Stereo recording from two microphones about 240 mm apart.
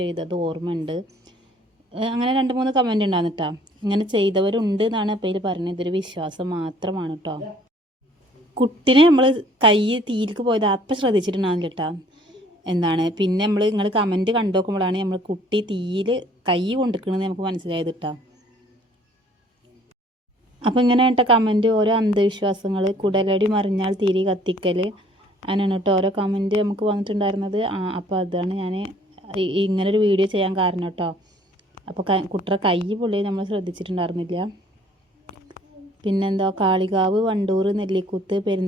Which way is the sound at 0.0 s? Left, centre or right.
Centre.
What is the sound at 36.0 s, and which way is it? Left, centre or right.
Speech, right.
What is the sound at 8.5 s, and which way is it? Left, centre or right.
A woman's voice, right.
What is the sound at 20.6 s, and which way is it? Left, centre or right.
Speech, right.